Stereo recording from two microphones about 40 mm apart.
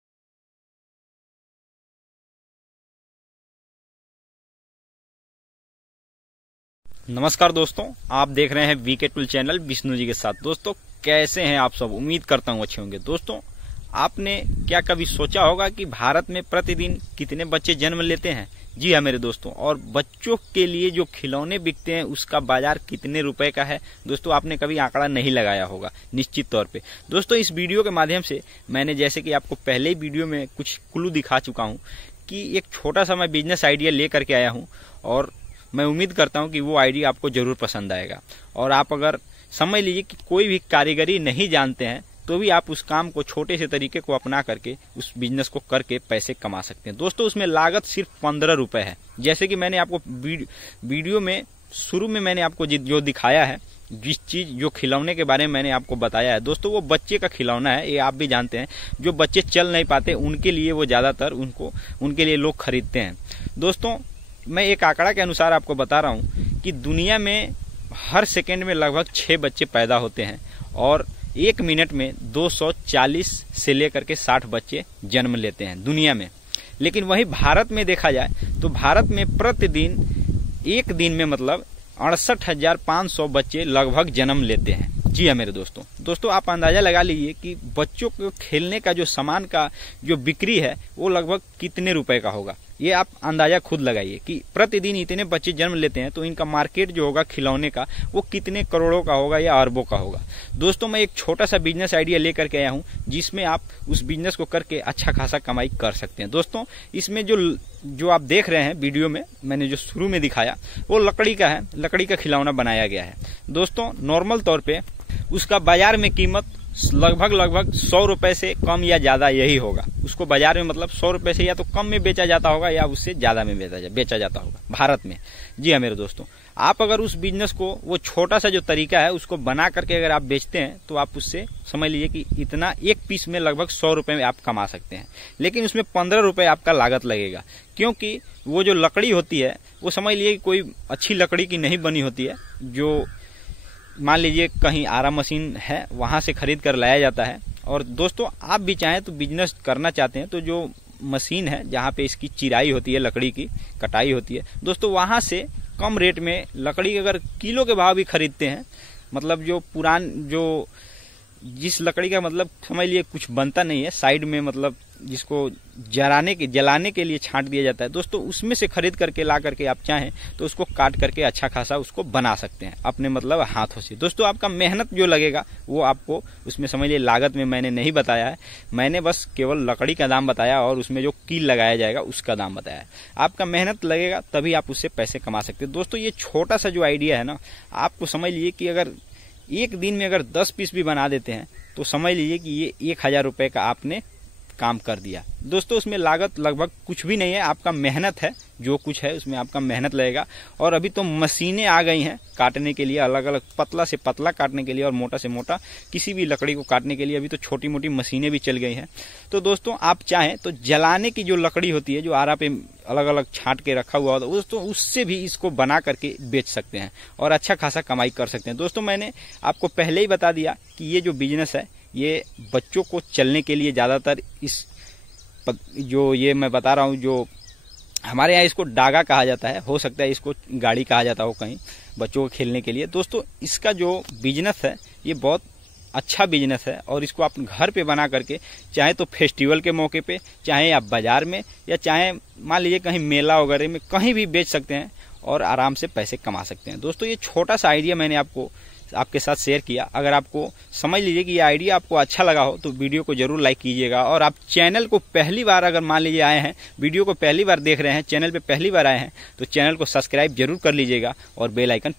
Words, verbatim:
नमस्कार दोस्तों, आप देख रहे हैं VK tool channel Vishnu ji के साथ। दोस्तों कैसे हैं आप सब? उम्मीद करता हूं अच्छे होंगे। दोस्तों आपने क्या कभी सोचा होगा कि भारत में प्रतिदिन कितने बच्चे जन्म लेते हैं? जी हाँ मेरे दोस्तों, और बच्चों के लिए जो खिलौने बिकते हैं उसका बाजार कितने रुपए का है? दोस्तों आपने कभी आंकड़ा नहीं लगाया होगा निश्चित तौर पे। दोस्तों इस वीडियो के माध्यम से मैंने, जैसे कि आपको पहले ही वीडियो में कुछ क्लू दिखा चुका हूँ, कि एक छोटा सा मैं बिजनेस आइडिया लेकर के आया हूँ और मैं उम्मीद करता हूं कि वो आइडिया आपको जरूर पसंद आएगा। और आप अगर समझ लीजिए कि कोई भी कारीगरी नहीं जानते हैं तो भी आप उस काम को, छोटे से तरीके को अपना करके उस बिजनेस को करके पैसे कमा सकते हैं। दोस्तों उसमें लागत सिर्फ पंद्रह रुपए है। जैसे कि मैंने आपको वीडियो में शुरू में मैंने आपको जो दिखाया है, जिस चीज जो खिलौने के बारे में मैंने आपको बताया है दोस्तों, वो बच्चे का खिलौना है। ये आप भी जानते हैं, जो बच्चे चल नहीं पाते उनके लिए वो ज्यादातर उनको उनके लिए लोग खरीदते हैं। दोस्तों मैं एक आंकड़ा के अनुसार आपको बता रहा हूं कि दुनिया में हर सेकंड में लगभग छह बच्चे पैदा होते हैं और एक मिनट में दो सौ चालीस से लेकर के साठ बच्चे जन्म लेते हैं दुनिया में। लेकिन वहीं भारत में देखा जाए तो भारत में प्रतिदिन एक दिन में मतलब अड़सठ हजार पांच सौ बच्चे लगभग जन्म लेते हैं। जी हाँ मेरे दोस्तों दोस्तों आप अंदाजा लगा लीजिए कि बच्चों को खेलने का जो सामान का जो बिक्री है वो लगभग कितने रुपए का होगा। ये आप अंदाजा खुद लगाइए कि प्रतिदिन इतने बच्चे जन्म लेते हैं तो इनका मार्केट जो होगा खिलौने का वो कितने करोड़ों का होगा या अरबों का होगा। दोस्तों मैं एक छोटा सा बिजनेस आइडिया लेकर के आया हूँ जिसमें आप उस बिजनेस को करके अच्छा खासा कमाई कर सकते हैं। दोस्तों इसमें जो जो आप देख रहे हैं वीडियो में, मैंने जो शुरू में दिखाया वो लकड़ी का है, लकड़ी का खिलौना बनाया गया है। दोस्तों नॉर्मल तौर पे उसका बाजार में कीमत लगभग लगभग सौ रुपए से कम या ज्यादा यही होगा। उसको बाजार में मतलब सौ रुपए से या तो कम में बेचा जाता होगा या उससे ज्यादा में बेचा, बेचा जाता होगा भारत में। जी हाँ मेरे दोस्तों, आप अगर उस बिजनेस को, वो छोटा सा जो तरीका है उसको बना करके अगर आप बेचते हैं तो आप उससे समझ लीजिए कि इतना एक पीस में लगभग सौ रुपए में आप कमा सकते हैं। लेकिन उसमें पंद्रह रुपए आपका लागत लगेगा, क्योंकि वो जो लकड़ी होती है वो समझ लीजिए कोई अच्छी लकड़ी की नहीं बनी होती है। जो मान लीजिए कहीं आरा मशीन है वहां से खरीद कर लाया जाता है। और दोस्तों आप भी चाहें तो बिजनेस करना चाहते हैं तो जो मशीन है जहाँ पे इसकी चिराई होती है, लकड़ी की कटाई होती है, दोस्तों वहां से कम रेट में लकड़ी अगर किलो के भाव भी खरीदते हैं, मतलब जो पुरान जो जिस लकड़ी का मतलब समझ लिए कुछ बनता नहीं है, साइड में मतलब जिसको जलाने के जलाने के लिए छांट दिया जाता है, दोस्तों उसमें से खरीद करके ला करके आप चाहें तो उसको काट करके अच्छा खासा उसको बना सकते हैं अपने मतलब हाथों से। दोस्तों आपका मेहनत जो लगेगा वो आपको उसमें समझिए लागत में मैंने नहीं बताया है, मैंने बस केवल लकड़ी का दाम बताया और उसमें जो कील लगाया जाएगा उसका दाम बताया है। आपका मेहनत लगेगा तभी आप उससे पैसे कमा सकते हैं। दोस्तों ये छोटा सा जो आइडिया है ना, आपको समझ लीजिए कि अगर एक दिन में अगर दस पीस भी बना देते हैं तो समझ लीजिए कि ये एक हजार रुपए का आपने काम कर दिया। दोस्तों उसमें लागत लगभग कुछ भी नहीं है, आपका मेहनत है, जो कुछ है उसमें आपका मेहनत लगेगा। और अभी तो मशीनें आ गई हैं काटने के लिए, अलग अलग पतला से पतला काटने के लिए और मोटा से मोटा किसी भी लकड़ी को काटने के लिए अभी तो छोटी मोटी मशीनें भी चल गई हैं। तो दोस्तों आप चाहें तो जलाने की जो लकड़ी होती है, जो आरा पे अलग अलग छांट के रखा हुआ होता है, दोस्तों उससे भी इसको बना करके बेच सकते हैं और अच्छा खासा कमाई कर सकते हैं। दोस्तों मैंने आपको पहले ही बता दिया कि ये जो बिजनेस है ये बच्चों को चलने के लिए ज्यादातर, इस जो ये मैं बता रहा हूँ, जो हमारे यहाँ इसको डागा कहा जाता है, हो सकता है इसको गाड़ी कहा जाता हो कहीं, बच्चों को खेलने के लिए। दोस्तों इसका जो बिजनेस है ये बहुत अच्छा बिजनेस है और इसको आप घर पे बना करके, चाहे तो फेस्टिवल के मौके पे, चाहे आप बाजार में, या चाहे मान लीजिए कहीं मेला वगैरह में, कहीं भी बेच सकते हैं और आराम से पैसे कमा सकते हैं। दोस्तों ये छोटा सा आइडिया मैंने आपको आपके साथ शेयर किया। अगर आपको समझ लीजिए कि ये आइडिया आपको अच्छा लगा हो तो वीडियो को जरूर लाइक कीजिएगा। और आप चैनल को पहली बार अगर मान लीजिए आए हैं, वीडियो को पहली बार देख रहे हैं, चैनल पे पहली बार आए हैं, तो चैनल को सब्सक्राइब जरूर कर लीजिएगा और बेल आइकन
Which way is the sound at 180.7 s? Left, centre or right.
Right.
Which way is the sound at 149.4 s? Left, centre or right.
Right.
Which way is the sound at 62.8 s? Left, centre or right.
Centre.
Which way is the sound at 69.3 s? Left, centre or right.
Centre.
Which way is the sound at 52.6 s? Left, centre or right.
Right.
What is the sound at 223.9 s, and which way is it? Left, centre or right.
Speech, right.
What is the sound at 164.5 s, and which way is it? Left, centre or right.
A man's voice, right.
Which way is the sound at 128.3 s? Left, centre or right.
Right.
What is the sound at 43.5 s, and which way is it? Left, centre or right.
Speech, right.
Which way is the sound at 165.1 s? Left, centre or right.
Right.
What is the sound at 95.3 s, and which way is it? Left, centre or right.
Speech, right.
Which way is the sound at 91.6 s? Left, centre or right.
Right.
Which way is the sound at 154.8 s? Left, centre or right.
Right.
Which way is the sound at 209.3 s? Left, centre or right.
Right.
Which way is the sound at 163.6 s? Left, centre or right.
Centre.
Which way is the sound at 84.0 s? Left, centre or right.
Right.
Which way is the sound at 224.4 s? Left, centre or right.
Right.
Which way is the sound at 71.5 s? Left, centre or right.
Centre.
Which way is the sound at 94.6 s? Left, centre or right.
Right.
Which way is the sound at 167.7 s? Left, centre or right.
Right.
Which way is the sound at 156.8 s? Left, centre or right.
Right.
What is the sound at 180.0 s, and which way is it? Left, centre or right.
Speech, right.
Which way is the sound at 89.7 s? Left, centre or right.
Centre.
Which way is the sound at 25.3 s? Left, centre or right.
Right.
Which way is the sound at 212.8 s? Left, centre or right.
Left.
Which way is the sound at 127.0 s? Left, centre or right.
Centre.